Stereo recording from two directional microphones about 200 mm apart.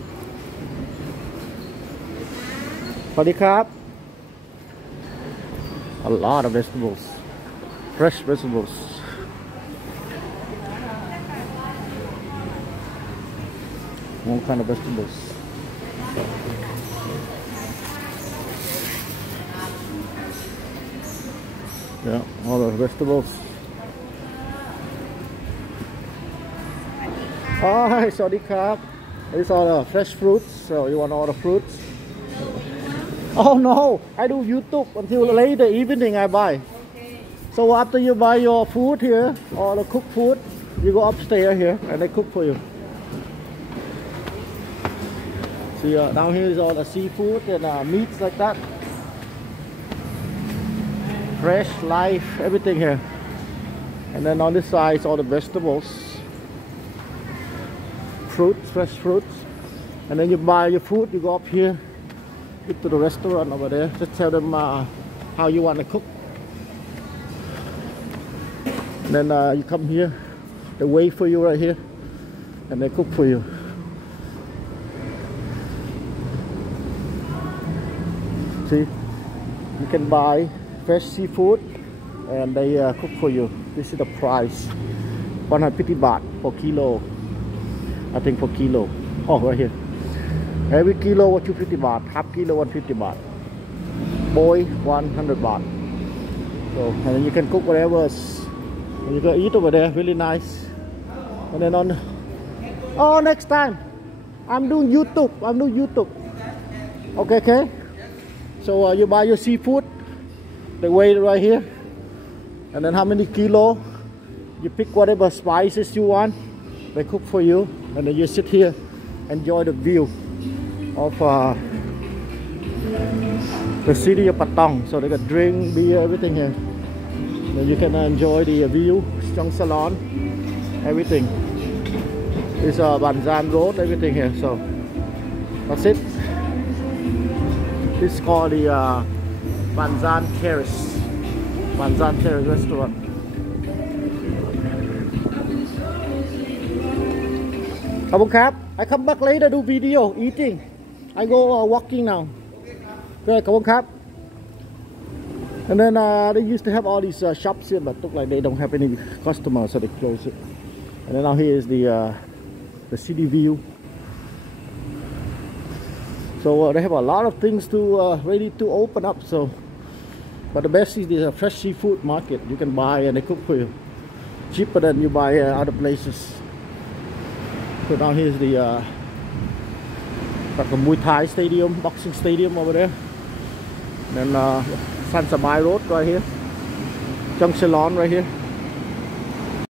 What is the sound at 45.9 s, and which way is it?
Speech, 50° left (ahead or behind).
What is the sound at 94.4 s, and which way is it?
Speech, 10° left (ahead or behind).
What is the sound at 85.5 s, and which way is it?
Speech, 10° left (ahead or behind).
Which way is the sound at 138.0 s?
5° left (ahead or behind).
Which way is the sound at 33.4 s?
5° right (ahead or behind).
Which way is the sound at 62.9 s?
20° left (ahead or behind).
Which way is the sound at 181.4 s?
25° left (ahead or behind).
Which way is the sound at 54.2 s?
10° left (ahead or behind).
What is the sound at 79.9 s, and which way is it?
Speech, 15° left (ahead or behind).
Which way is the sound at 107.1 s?
15° left (ahead or behind).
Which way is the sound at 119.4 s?
20° left (ahead or behind).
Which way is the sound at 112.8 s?
25° left (ahead or behind).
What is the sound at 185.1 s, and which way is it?
Speech, 10° left (ahead or behind).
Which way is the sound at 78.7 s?
15° left (ahead or behind).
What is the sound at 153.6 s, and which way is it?
Speech, 15° left (ahead or behind).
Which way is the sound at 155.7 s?
15° left (ahead or behind).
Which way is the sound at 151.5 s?
20° left (ahead or behind).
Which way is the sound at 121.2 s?
10° left (ahead or behind).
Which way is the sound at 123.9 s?
10° left (ahead or behind).